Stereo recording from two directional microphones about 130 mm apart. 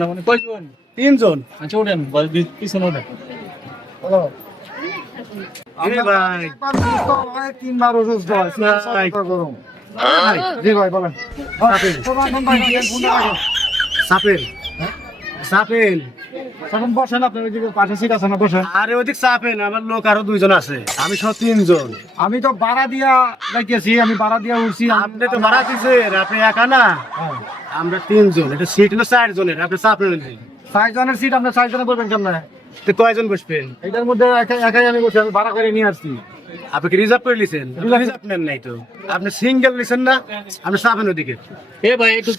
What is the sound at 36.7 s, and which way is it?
A man's voice, 10° right (ahead or behind).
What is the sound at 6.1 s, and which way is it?
A man's voice, centre (ahead or behind).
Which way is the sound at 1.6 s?
Centre (ahead or behind).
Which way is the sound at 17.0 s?
15° left (ahead or behind).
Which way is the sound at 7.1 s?
10° left (ahead or behind).